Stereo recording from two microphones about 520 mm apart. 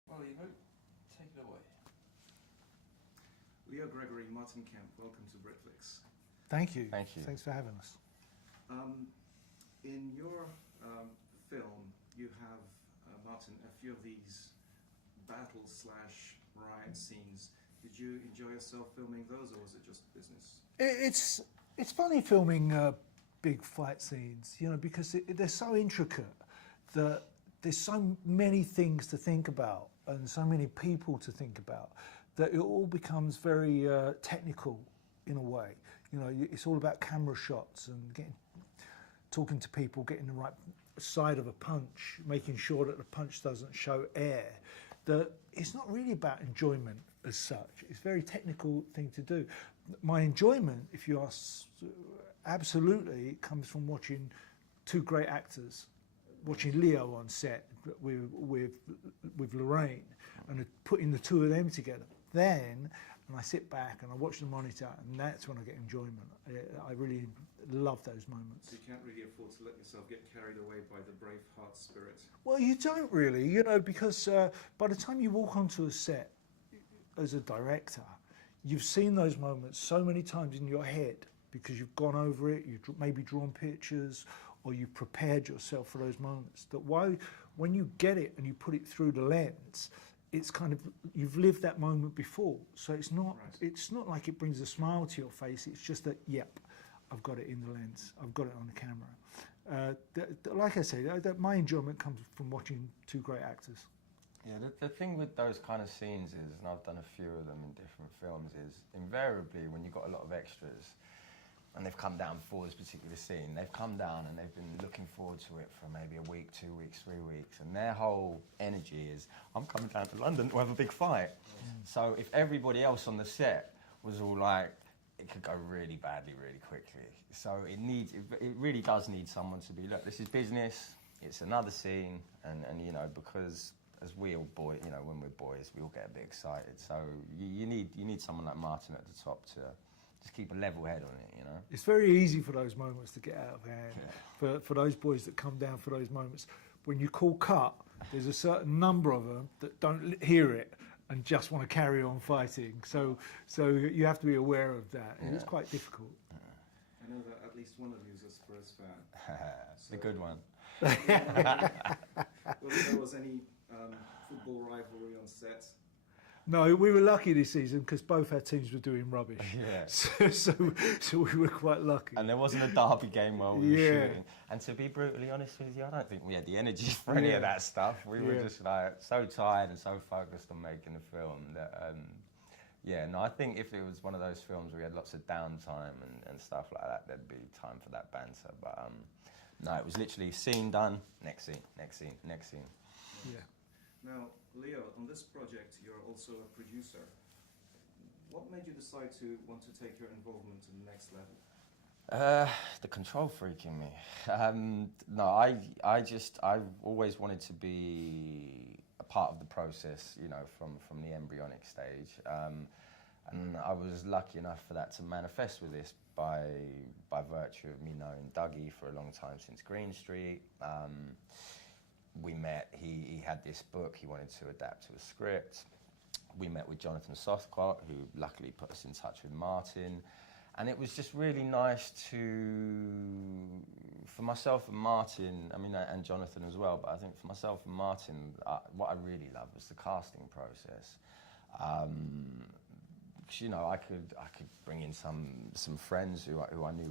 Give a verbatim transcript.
Well, Evo, take it away. Leo Gregory, Martin Kemp, welcome to Britflix. Thank you. Thank you. Thanks for having us. Um, in your um, film, you have, uh, Martin, a few of these battle slash riot scenes. Did you enjoy yourself filming those, or was it just business? It's it's funny filming uh, big fight scenes, you know, because it, they're so intricate that there's so many things to think about and so many people to think about that it all becomes very uh, technical in a way. You know, it's all about camera shots and getting, talking to people, getting the right side of a punch, making sure that the punch doesn't show air. That it's not really about enjoyment as such. It's a very technical thing to do. My enjoyment, if you ask, absolutely comes from watching two great actors, watching Leo on set with with with Lorraine, and putting the two of them together. Then, and I sit back and I watch the monitor, and that's when I get enjoyment. I, I really love those moments. So you can't really afford to let yourself get carried away by the Braveheart spirit. Well, you don't really, you know, because uh, by the time you walk onto a set as a director, you've seen those moments so many times in your head because you've gone over it, you've maybe drawn pictures, or you've prepared yourself for those moments. That why, when you get it and you put it through the lens, it's kind of, you've lived that moment before. So it's not, right. It's not like it brings a smile to your face. It's just that, yep, I've got it in the lens. I've got it on the camera. Uh, th th like I say, th th my enjoyment comes from watching two great actors. Yeah, the, the thing with those kind of scenes is, and I've done a few of them in different films, is invariably when you've got a lot of extras and they've come down for this particular scene, they've come down and they've been looking forward to it for maybe a week, two weeks, three weeks, and their whole energy is, I'm coming down to London to have a big fight. Mm. So if everybody else on the set was all like, it could go really badly really quickly. So it needs, it, it really does need someone to be, look, this is business, it's another scene, and, and you know, because as we all boy, you know, when we're boys, we all get a bit excited. So you, you need you need someone like Martin at the top to just keep a level head on it, you know. It's very easy for those moments to get out of hand. Yeah. For for those boys that come down for those moments, when you call cut, there's a certain number of them that don't hear it and just want to carry on fighting. So so you have to be aware of that, and yeah. It's quite difficult. Yeah. I know that at least one of you is a Spurs fan. So. The good one. Well, if there was any um, football rivalry on set? No, we were lucky this season because both our teams were doing rubbish. Yeah. So, so, so we were quite lucky. And there wasn't a derby game while we yeah. were shooting. And to be brutally honest with you, I don't think we had the energy for any yeah. of that stuff. We yeah. were just like so tired and so focused on making the film that, um, yeah, no, I think if it was one of those films where we had lots of downtime and, and stuff like that, there'd be time for that banter. But um, no, it was literally scene done, next scene, next scene, next scene. Yeah. Now, Leo, on this project, you're also a producer. What made you decide to want to take your involvement to the next level? Uh, the control freak in me. Um, no, I, I just, I've always wanted to be a part of the process, you know, from, from the embryonic stage. Um, and I was lucky enough for that to manifest with this by, by virtue of me knowing Dougie for a long time since Green Street. Um, We met, he, he had this book he wanted to adapt to a script. We met with Jonathan Sothcott, who luckily put us in touch with Martin. And it was just really nice to, for myself and Martin, I mean, and Jonathan as well, but I think for myself and Martin, uh, what I really loved was the casting process. Um, you know, I could, I could bring in some, some friends who I, who I knew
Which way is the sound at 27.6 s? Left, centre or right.
Left.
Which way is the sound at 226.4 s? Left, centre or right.
Right.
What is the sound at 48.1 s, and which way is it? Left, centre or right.
Speech, left.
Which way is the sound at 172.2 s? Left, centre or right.
Right.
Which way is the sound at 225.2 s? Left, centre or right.
Right.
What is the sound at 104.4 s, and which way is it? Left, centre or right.
Speech, right.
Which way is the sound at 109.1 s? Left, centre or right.
Right.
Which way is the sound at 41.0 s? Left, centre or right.
Left.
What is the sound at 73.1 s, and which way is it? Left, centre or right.
Speech, left.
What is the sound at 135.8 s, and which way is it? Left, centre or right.
Speech, right.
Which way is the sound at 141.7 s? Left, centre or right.
Left.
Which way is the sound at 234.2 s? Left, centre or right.
Right.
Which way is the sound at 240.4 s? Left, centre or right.
Right.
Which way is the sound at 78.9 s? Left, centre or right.
Left.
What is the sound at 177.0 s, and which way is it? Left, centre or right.
Speech, right.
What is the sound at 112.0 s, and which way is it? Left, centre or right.
Speech, right.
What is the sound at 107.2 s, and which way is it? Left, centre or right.
Speech, right.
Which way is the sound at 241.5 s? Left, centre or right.
Right.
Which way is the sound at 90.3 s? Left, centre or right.
Left.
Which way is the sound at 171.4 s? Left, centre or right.
Left.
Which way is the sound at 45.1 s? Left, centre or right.
Left.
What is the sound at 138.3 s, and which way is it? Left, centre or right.
Speech, right.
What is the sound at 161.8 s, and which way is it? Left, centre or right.
Speech, right.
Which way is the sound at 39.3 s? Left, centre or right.
Left.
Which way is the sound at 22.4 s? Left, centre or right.
Left.